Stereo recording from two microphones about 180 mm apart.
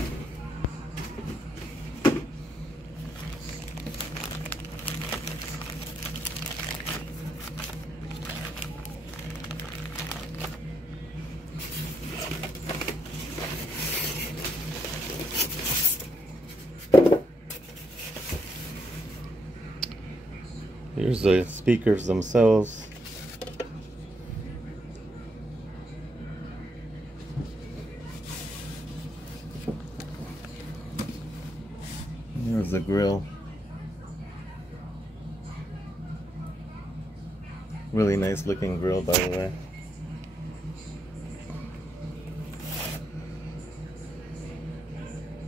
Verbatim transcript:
Here's the speakers themselves. Here's the grill. Really nice looking grill, by the way.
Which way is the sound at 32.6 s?
15° left (ahead or behind).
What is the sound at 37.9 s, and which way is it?
Speech, 15° left (ahead or behind).